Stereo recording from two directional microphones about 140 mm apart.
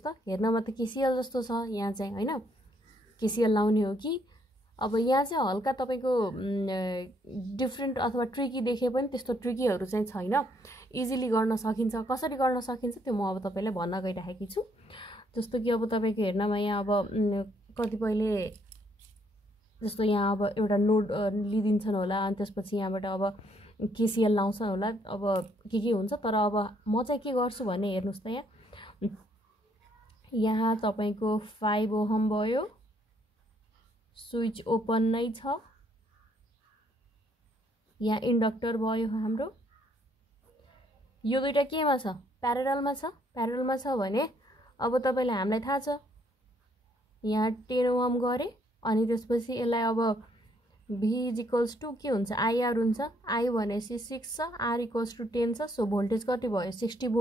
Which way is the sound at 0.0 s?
30° left (ahead or behind).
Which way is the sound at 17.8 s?
20° left (ahead or behind).